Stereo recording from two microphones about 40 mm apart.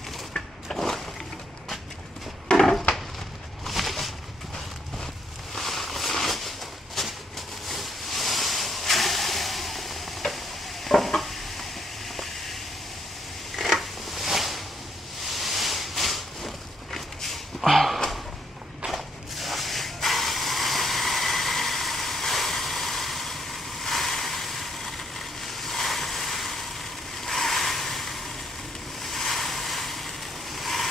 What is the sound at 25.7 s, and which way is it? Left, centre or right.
Vehicle, centre.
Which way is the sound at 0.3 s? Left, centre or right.
Left.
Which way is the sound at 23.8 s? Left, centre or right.
Centre.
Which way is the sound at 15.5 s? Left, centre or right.
Centre.